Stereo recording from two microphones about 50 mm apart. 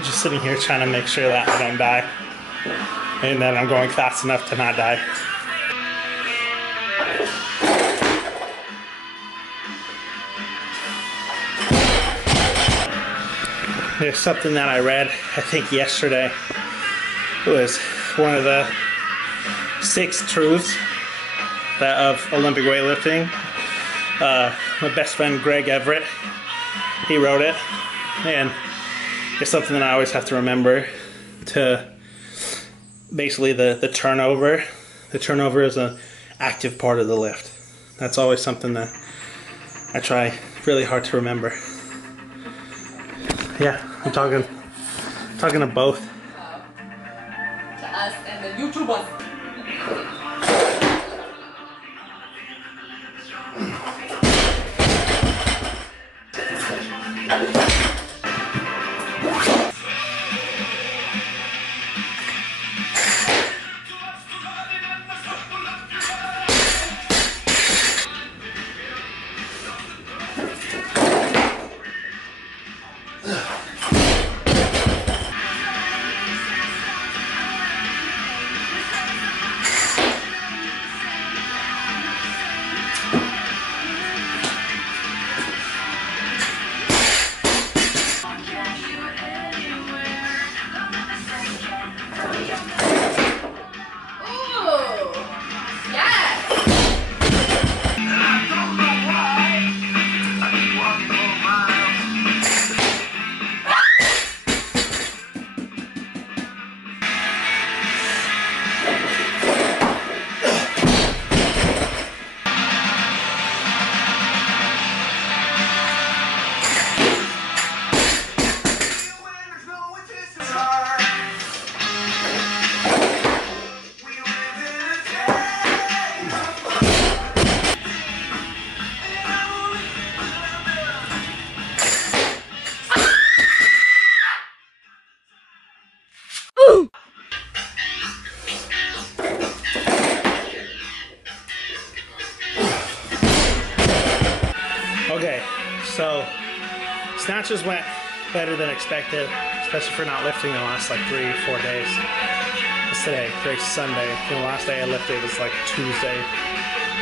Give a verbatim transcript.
Just sitting here trying to make sure that I don't die, and then I'm going fast enough to not die. There's something that I read, I think yesterday. It was one of the six truths that of Olympic weightlifting. Uh, my best friend Greg Everett, he wrote it, and it's something that I always have to remember. To basically the the turnover, the turnover is an active part of the lift. That's always something that I try really hard to remember. Yeah, I'm talking talking to both. To us and the YouTubers. Okay, so snatches went better than expected, especially for not lifting the last like three, four days. It's today, today's Sunday. The last day I lifted was like Tuesday.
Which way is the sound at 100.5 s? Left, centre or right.
Left.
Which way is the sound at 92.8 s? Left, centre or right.
Centre.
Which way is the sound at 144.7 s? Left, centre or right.
Centre.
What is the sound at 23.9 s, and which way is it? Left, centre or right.
Music, centre.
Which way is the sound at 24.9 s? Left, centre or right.
Centre.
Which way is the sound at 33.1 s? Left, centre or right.
Centre.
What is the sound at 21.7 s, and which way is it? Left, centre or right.
Speech, centre.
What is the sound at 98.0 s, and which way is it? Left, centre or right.
Music, left.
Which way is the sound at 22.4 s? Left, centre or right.
Centre.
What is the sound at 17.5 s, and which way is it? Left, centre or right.
Speech, centre.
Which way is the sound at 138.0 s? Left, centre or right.
Centre.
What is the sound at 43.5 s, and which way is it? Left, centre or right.
Speech, centre.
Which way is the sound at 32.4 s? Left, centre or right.
Centre.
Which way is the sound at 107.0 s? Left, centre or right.
Centre.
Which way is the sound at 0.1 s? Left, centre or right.
Centre.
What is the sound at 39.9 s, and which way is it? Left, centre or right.
Speech, centre.